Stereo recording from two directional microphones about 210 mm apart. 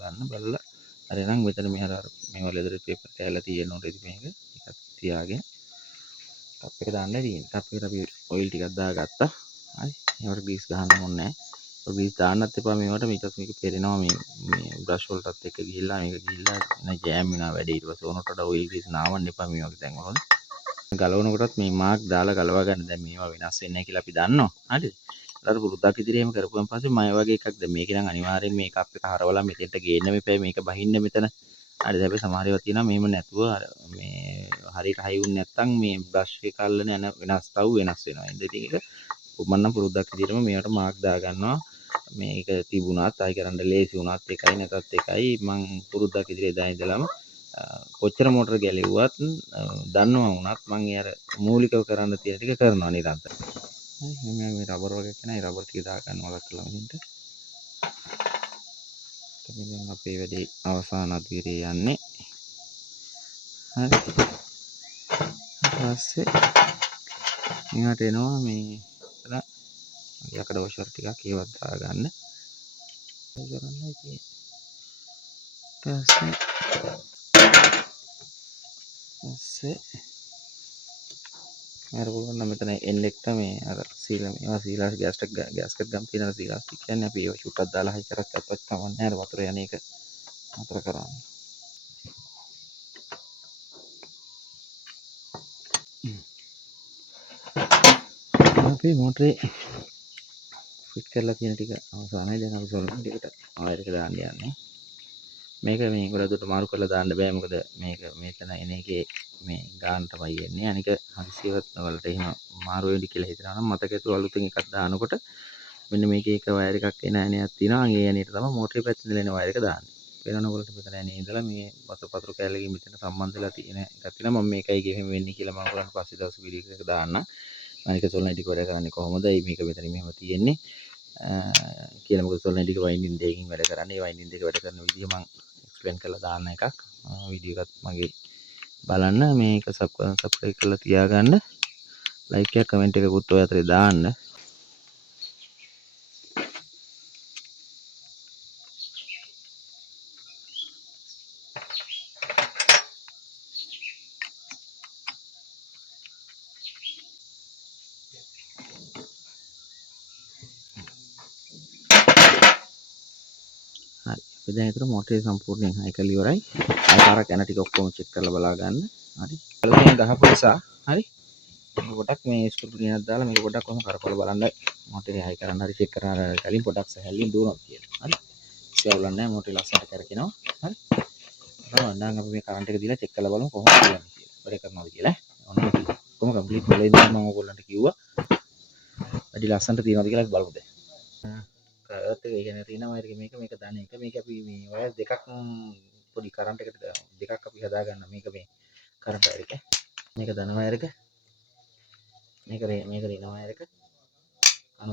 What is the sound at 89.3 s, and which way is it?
Cricket, 35° right (ahead or behind).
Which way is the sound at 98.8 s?
30° right (ahead or behind).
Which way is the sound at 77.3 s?
45° left (ahead or behind).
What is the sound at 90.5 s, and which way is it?
Speech, 20° right (ahead or behind).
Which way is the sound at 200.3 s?
45° right (ahead or behind).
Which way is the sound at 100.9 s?
35° right (ahead or behind).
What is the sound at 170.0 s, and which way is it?
Speech, 40° right (ahead or behind).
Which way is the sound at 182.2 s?
35° right (ahead or behind).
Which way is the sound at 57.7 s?
50° left (ahead or behind).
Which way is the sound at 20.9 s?
35° right (ahead or behind).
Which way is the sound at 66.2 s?
45° left (ahead or behind).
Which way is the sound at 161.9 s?
40° left (ahead or behind).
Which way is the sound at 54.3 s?
35° right (ahead or behind).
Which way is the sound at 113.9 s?
20° right (ahead or behind).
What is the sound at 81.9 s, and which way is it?
Speech, 30° right (ahead or behind).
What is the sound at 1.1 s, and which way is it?
Speech, 30° right (ahead or behind).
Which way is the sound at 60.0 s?
30° right (ahead or behind).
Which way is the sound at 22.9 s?
20° right (ahead or behind).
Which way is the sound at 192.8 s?
45° right (ahead or behind).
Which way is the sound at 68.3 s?
35° right (ahead or behind).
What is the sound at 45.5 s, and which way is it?
Speech, 35° right (ahead or behind).